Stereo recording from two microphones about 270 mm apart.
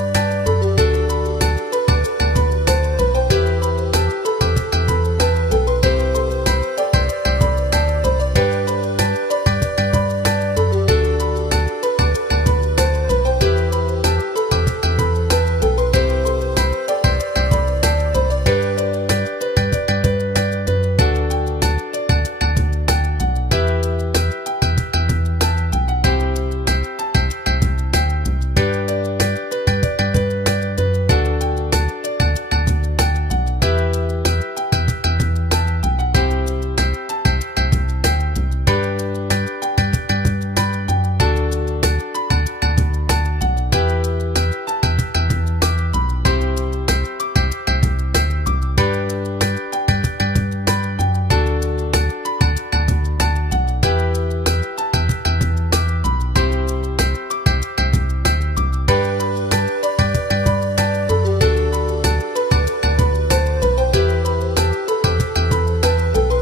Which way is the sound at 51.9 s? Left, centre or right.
Right.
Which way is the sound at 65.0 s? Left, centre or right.
Right.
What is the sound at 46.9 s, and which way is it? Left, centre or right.
Music, right.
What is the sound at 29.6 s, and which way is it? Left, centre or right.
Music, right.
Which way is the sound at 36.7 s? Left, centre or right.
Right.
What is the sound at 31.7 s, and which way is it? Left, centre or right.
Music, right.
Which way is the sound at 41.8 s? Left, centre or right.
Right.